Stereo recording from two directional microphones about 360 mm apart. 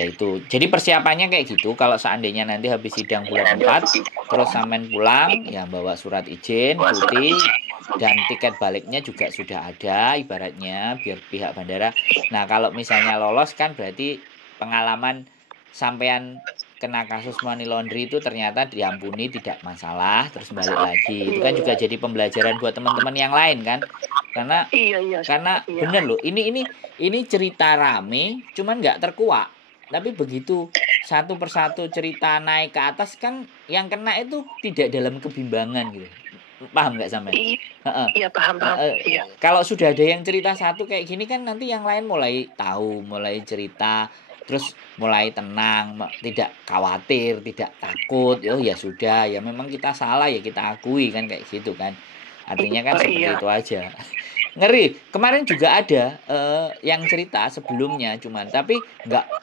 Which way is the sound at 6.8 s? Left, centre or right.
Right.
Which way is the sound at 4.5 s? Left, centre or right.
Left.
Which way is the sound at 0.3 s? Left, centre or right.
Centre.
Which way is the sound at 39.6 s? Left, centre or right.
Left.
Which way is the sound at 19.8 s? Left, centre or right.
Left.